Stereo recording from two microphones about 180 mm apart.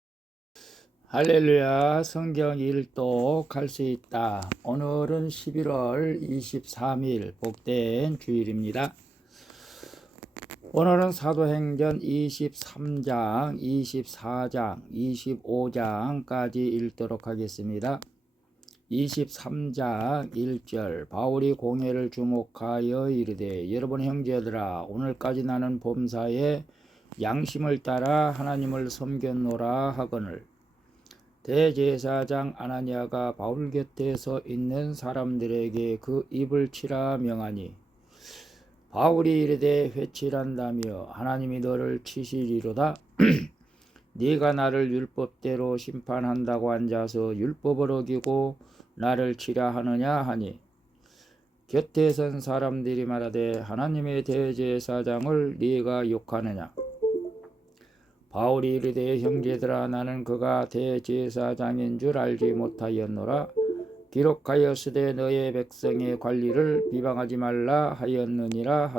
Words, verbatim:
할렐루야. 성경 일독 할 수 있다. 오늘은 십일월 이십삼일 복된 주일입니다. 오늘은 사도행전 이십삼장, 이십사장, 이십오장까지 읽도록 하겠습니다. 이십삼장 일절 바울이 공회를 주목하여 이르되 여러분 형제들아 오늘까지 나는 범사에 양심을 따라 하나님을 섬겼노라 하거늘 대제사장 아나니아가 바울 곁에서 있는 사람들에게 그 입을 치라 명하니 바울이 이르되 회칠한다며 하나님이 너를 치시리로다. 네가 나를 율법대로 심판한다고 앉아서 율법을 어기고 나를 치라 하느냐 하니 곁에 선 사람들이 말하되 하나님의 대제사장을 네가 욕하느냐. 바울이 이르되 형제들아 나는 그가 대제사장인 줄 알지 못하였노라. 기록하였으되 너의 백성의 관리를 비방하지 말라 하였느니라.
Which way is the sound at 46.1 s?
Centre (ahead or behind).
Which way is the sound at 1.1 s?
Centre (ahead or behind).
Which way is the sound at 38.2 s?
Centre (ahead or behind).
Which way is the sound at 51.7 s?
Centre (ahead or behind).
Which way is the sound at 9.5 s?
Centre (ahead or behind).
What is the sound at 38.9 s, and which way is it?
Speech, centre (ahead or behind).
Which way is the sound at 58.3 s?
Centre (ahead or behind).